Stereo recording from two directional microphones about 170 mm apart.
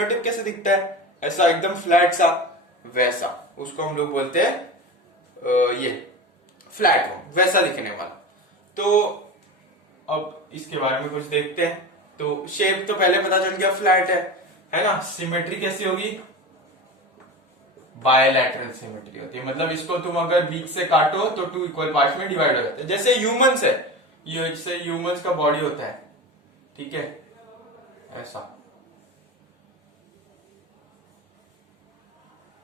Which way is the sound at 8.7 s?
50° left (ahead or behind).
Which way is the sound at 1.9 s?
50° left (ahead or behind).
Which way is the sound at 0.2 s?
50° left (ahead or behind).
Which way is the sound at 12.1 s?
50° left (ahead or behind).